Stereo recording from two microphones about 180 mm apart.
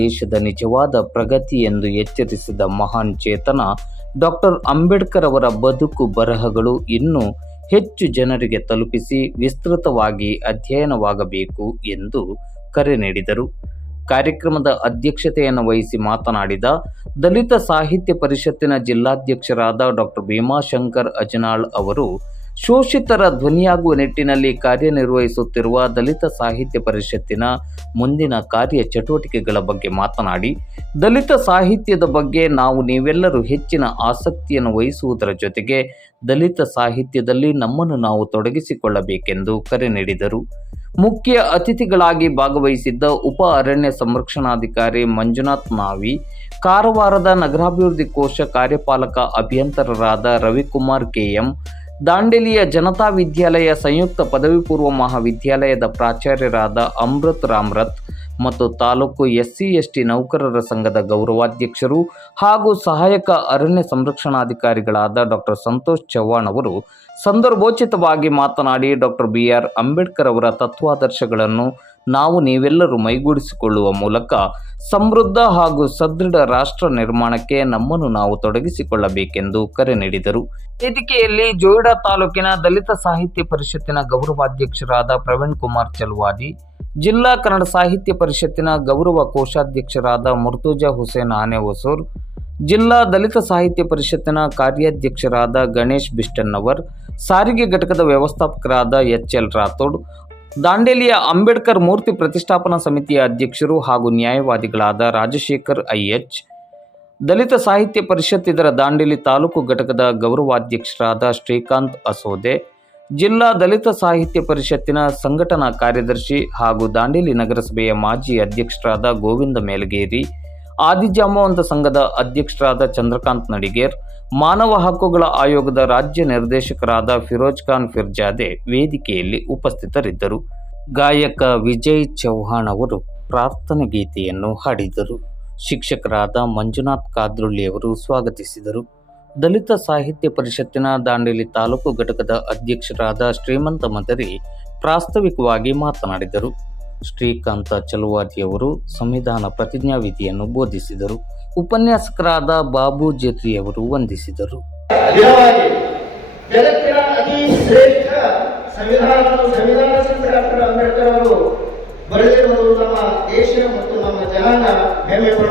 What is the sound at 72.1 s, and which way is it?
Speech, 5° left (ahead or behind).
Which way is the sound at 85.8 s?
5° left (ahead or behind).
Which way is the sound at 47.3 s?
5° left (ahead or behind).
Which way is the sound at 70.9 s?
10° left (ahead or behind).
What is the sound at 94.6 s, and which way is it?
Speech, 5° left (ahead or behind).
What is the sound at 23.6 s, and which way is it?
Speech, 5° left (ahead or behind).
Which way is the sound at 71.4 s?
20° left (ahead or behind).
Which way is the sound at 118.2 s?
10° left (ahead or behind).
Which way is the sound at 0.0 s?
10° left (ahead or behind).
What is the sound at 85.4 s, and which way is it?
Speech, 20° left (ahead or behind).